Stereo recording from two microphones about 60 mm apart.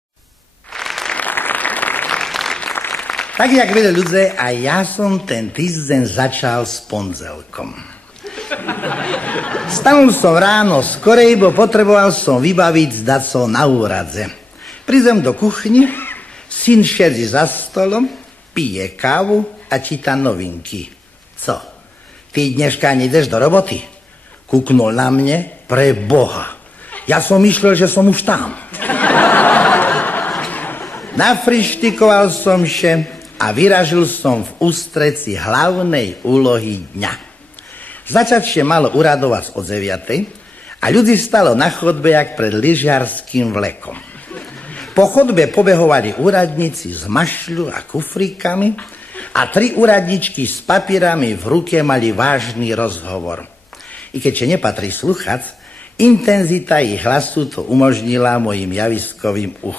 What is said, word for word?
Tak jak wiele ludzi, a ja som ten týždeň začal s pondelkom. Stanul som ráno skorej, bo potreboval som vybaviť zdať som na úradze. Prídem do kuchni, syn siedzi za stolom, pije kávu a číta novinky. Co? Ty dneška nejdeš do roboty? Kúknul na mne, pre Boha. Ja som myslel, že som už tam. Nafrištikoval som še a vyražil som v ústreci hlavnej úlohy dňa. Začať malo uradovať od deviatej a ľudí stalo na chodbe jak pred lyžiarským vlekom. Po chodbe pobehovali úradníci z mašľu a kufríkami a tri úradničky s papírami v ruke mali vážny rozhovor. I keďže nepatrí sluchať, intenzita ich hlasu to umožnila mojim javiskovým uchom.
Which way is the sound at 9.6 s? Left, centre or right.
Centre.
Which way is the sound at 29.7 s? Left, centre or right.
Left.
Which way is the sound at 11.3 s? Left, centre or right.
Left.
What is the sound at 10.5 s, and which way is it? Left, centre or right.
Speech, left.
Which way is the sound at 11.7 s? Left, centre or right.
Centre.